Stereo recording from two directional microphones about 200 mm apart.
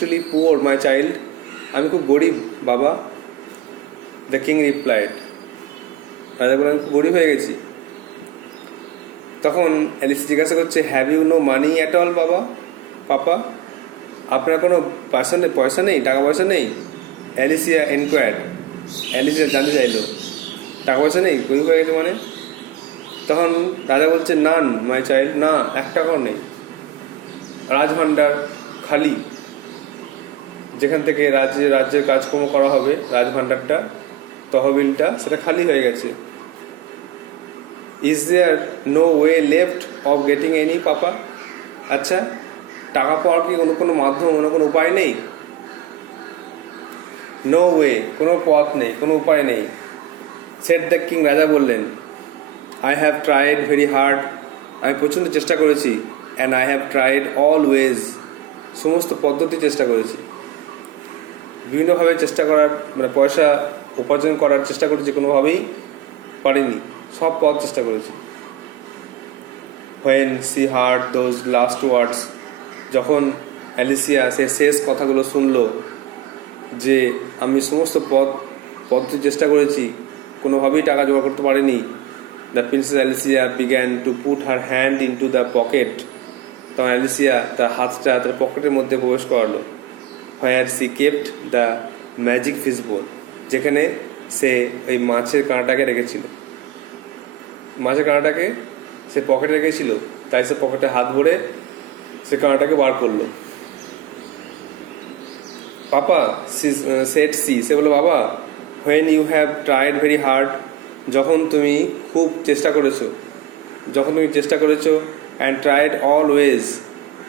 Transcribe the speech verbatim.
Actually poor, my child. আমি খুব গরিব বাবা। The king replied. রাজা বললেন আমি খুব গরিব হয়ে গেছি। তখন অ্যালিস জিজ্ঞাসা করছে, have you no money at all বাবা পাপা? আপনার কোনো পয়সা নেই পয়সা নেই টাকা পয়সা নেই? Alicia enquired. অ্যালিসিয়া জানতে চাইলো টাকা পয়সা নেই, গরিব হয়ে গেছে মানে? তখন রাজা বলছে, নান মাই চাইল্ড, না এক টাকাও নেই। রাজভাণ্ডার খালি, যেখান থেকে রাজ্যে রাজ্যের কাজকর্ম করা হবে, রাজভাণ্ডারটা তহবিলটা সেটা খালি হয়ে গেছে। Is there no way left of getting any পাপা? আচ্ছা, টাকা পাওয়ার কি কোনো কোনো মাধ্যম, কোনো কোনো উপায় নেই? নো ওয়ে, কোনো পথ নেই, কোনো উপায় নেই। সেড দ্য কিং, রাজা বললেন, I have tried very hard, আমি প্রচণ্ড চেষ্টা করেছি। And I have tried all wedge, সমস্ত পদ্ধতি চেষ্টা করেছি, বিভিন্নভাবে চেষ্টা করার মানে পয়সা উপার্জন করার চেষ্টা করেছি, কোনোভাবেই পারিনি, সব পথ চেষ্টা করেছি। When she hard those last ওয়ার্ডস, যখন অ্যালিসিয়া সে শেষ কথাগুলো শুনলো যে আমি সমস্ত পথ পদ্ধতি চেষ্টা করেছি, কোনোভাবেই টাকা জোগাড় করতে পারিনি, the princess Alicia began to put her hand in to the pocket, তখন অ্যালিসিয়া তার হাতটা তার পকেটের মধ্যে প্রবেশ করালো। হোয়ার C kept the magic fish বোল, যেখানে সে ওই মাছের কাঁটাটাকে রেখেছিল, মাছের কাঁটাটাকে সে পকেটে রেখেছিল, তাই সে পকেটে হাত ভরে সে কাঁটাটাকে বার করলো। পাপা সেট সি, সে বললো বাবা, when you have tried very hard, যখন তুমি খুব চেষ্টা করেছো, যখন তুমি চেষ্টা করেছো, অ্যান্ড ট্রাইড অল ওয়েজ,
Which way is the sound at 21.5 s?
45° right (ahead or behind).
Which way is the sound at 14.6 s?
40° right (ahead or behind).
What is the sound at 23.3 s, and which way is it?
Speech, 45° right (ahead or behind).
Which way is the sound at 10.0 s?
45° right (ahead or behind).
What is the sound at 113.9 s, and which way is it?
Speech, 45° right (ahead or behind).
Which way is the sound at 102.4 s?
40° right (ahead or behind).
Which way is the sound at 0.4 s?
40° right (ahead or behind).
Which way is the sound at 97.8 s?
40° right (ahead or behind).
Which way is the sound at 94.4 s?
40° right (ahead or behind).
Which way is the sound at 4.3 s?
40° right (ahead or behind).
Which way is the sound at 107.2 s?
45° right (ahead or behind).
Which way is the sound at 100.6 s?
40° right (ahead or behind).